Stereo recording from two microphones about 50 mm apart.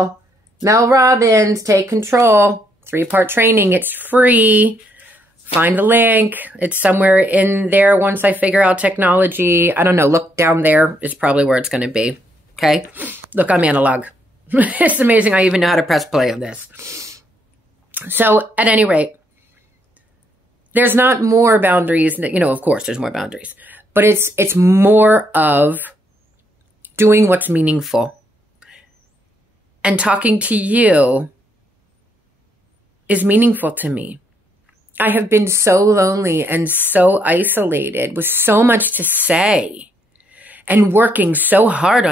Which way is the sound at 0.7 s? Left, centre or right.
Right.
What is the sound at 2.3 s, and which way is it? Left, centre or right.
Speech, right.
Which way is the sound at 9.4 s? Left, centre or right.
Right.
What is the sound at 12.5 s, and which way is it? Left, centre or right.
Speech, centre.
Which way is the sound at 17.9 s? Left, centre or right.
Right.